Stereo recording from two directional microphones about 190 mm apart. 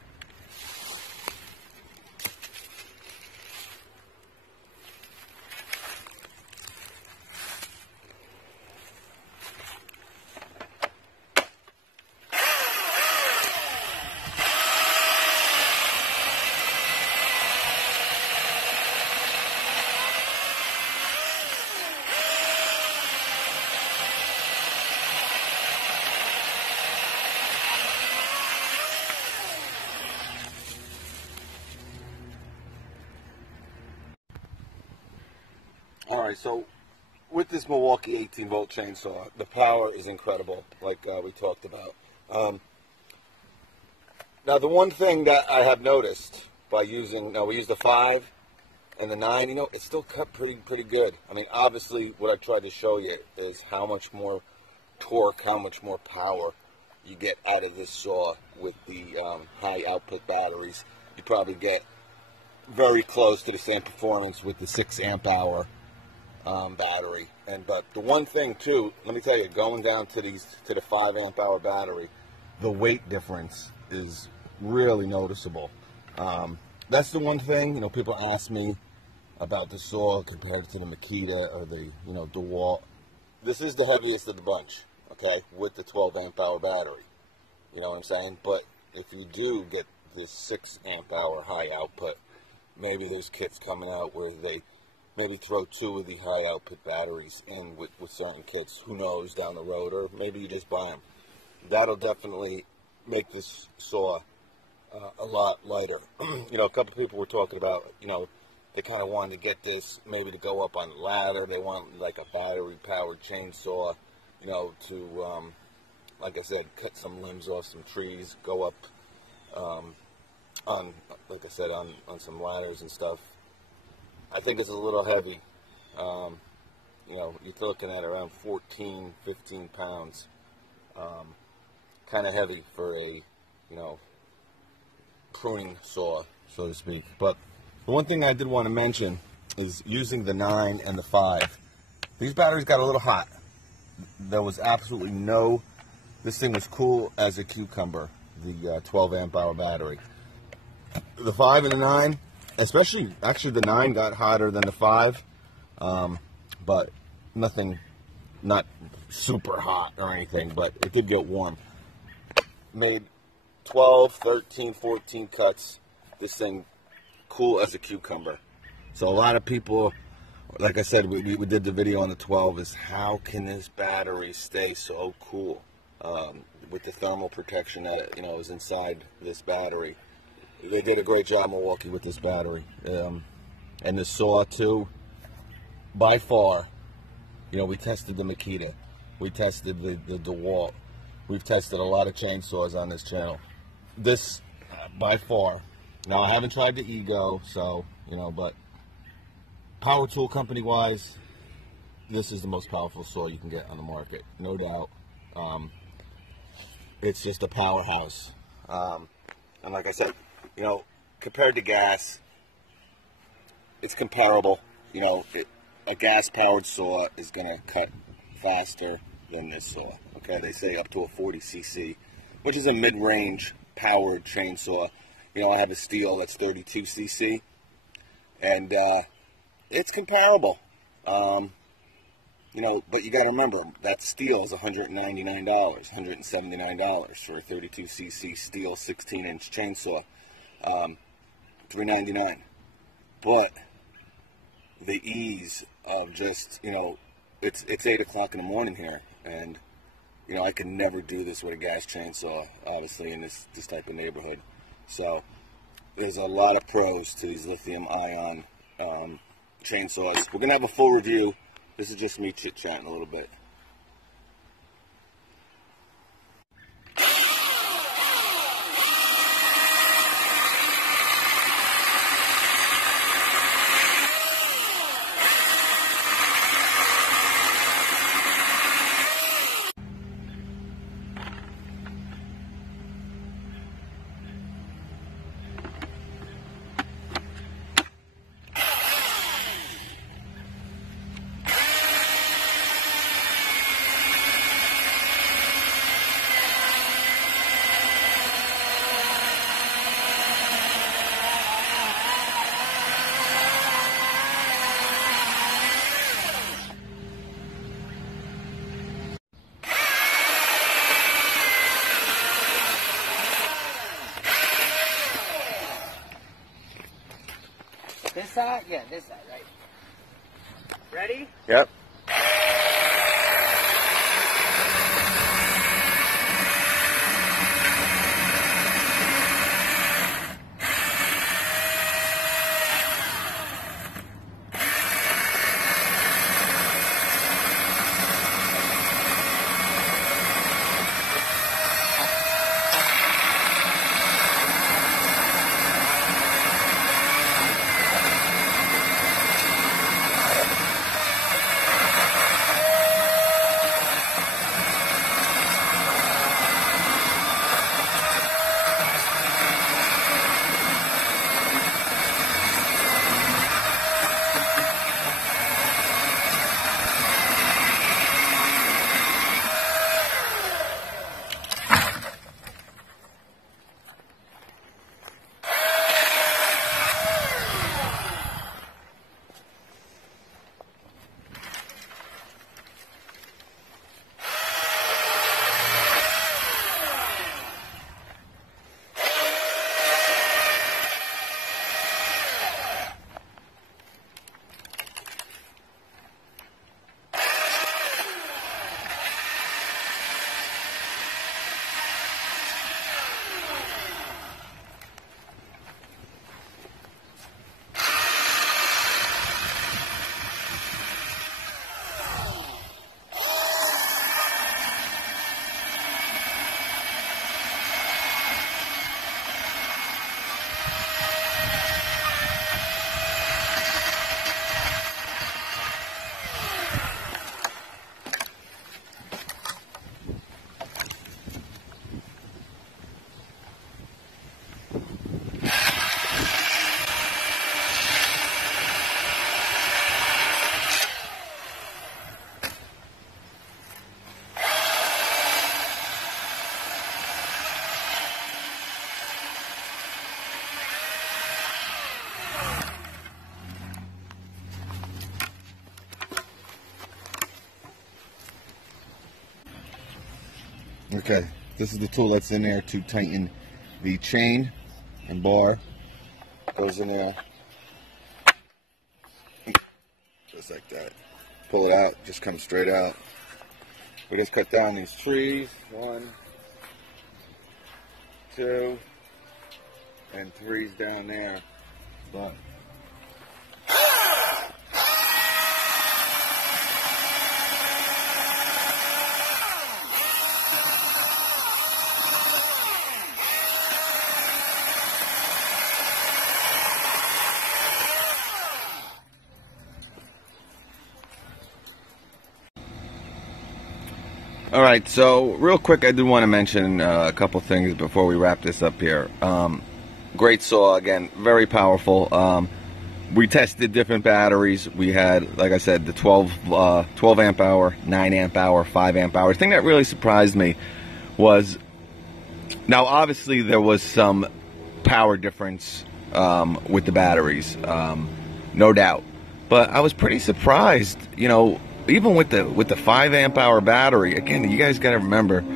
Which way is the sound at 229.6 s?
45° right (ahead or behind).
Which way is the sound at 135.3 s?
25° right (ahead or behind).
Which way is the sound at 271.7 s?
10° right (ahead or behind).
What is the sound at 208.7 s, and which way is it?
Speech, 20° right (ahead or behind).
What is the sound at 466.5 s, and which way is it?
Speech, 45° right (ahead or behind).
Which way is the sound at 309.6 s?
Centre (ahead or behind).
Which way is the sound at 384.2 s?
Centre (ahead or behind).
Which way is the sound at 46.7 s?
30° right (ahead or behind).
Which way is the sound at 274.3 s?
25° right (ahead or behind).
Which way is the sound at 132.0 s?
25° right (ahead or behind).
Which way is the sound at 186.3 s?
30° right (ahead or behind).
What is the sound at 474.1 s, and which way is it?
Speech, 40° right (ahead or behind).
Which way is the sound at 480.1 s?
50° left (ahead or behind).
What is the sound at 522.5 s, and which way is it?
Speech, 10° right (ahead or behind).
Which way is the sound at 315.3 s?
Centre (ahead or behind).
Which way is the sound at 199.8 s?
30° right (ahead or behind).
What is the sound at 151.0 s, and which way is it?
Speech, 25° right (ahead or behind).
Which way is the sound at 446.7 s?
Centre (ahead or behind).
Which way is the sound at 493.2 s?
25° right (ahead or behind).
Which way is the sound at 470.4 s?
50° right (ahead or behind).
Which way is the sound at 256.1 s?
45° right (ahead or behind).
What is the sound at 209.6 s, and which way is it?
Speech, 30° right (ahead or behind).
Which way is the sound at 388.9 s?
Centre (ahead or behind).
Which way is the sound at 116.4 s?
30° right (ahead or behind).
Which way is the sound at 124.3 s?
25° right (ahead or behind).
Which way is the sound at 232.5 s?
45° right (ahead or behind).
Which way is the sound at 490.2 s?
20° right (ahead or behind).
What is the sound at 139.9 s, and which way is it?
Speech, 20° right (ahead or behind).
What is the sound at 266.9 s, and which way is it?
Drill, 30° right (ahead or behind).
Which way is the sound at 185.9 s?
30° right (ahead or behind).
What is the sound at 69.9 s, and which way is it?
A man's voice, 30° right (ahead or behind).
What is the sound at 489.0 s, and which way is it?
Tools, 15° right (ahead or behind).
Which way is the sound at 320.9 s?
Centre (ahead or behind).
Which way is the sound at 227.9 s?
45° right (ahead or behind).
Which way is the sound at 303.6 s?
10° right (ahead or behind).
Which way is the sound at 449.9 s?
Centre (ahead or behind).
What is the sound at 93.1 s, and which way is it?
Speech, 30° right (ahead or behind).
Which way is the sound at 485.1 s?
15° right (ahead or behind).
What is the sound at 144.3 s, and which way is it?
A man's voice, 15° right (ahead or behind).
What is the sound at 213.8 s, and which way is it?
Speech, 40° right (ahead or behind).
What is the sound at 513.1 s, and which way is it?
A man's voice, 5° right (ahead or behind).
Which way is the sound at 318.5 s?
25° left (ahead or behind).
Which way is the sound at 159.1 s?
25° right (ahead or behind).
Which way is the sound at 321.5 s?
10° right (ahead or behind).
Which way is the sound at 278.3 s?
10° right (ahead or behind).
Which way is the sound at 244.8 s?
45° right (ahead or behind).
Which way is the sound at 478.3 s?
55° left (ahead or behind).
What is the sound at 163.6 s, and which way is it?
Speech, 25° right (ahead or behind).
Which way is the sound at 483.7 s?
20° right (ahead or behind).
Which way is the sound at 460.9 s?
50° right (ahead or behind).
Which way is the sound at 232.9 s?
45° right (ahead or behind).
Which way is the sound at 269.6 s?
20° right (ahead or behind).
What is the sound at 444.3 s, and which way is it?
Tools, centre (ahead or behind).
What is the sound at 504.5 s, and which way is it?
Speech, 10° right (ahead or behind).